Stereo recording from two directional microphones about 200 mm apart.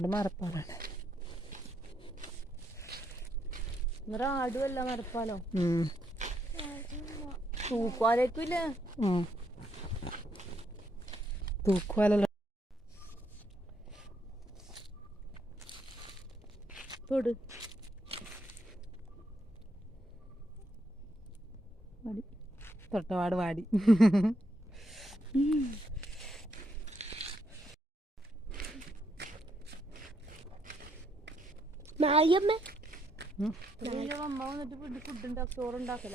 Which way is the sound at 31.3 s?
60° right (ahead or behind).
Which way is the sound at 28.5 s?
45° right (ahead or behind).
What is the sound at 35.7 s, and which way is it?
Speech, 5° left (ahead or behind).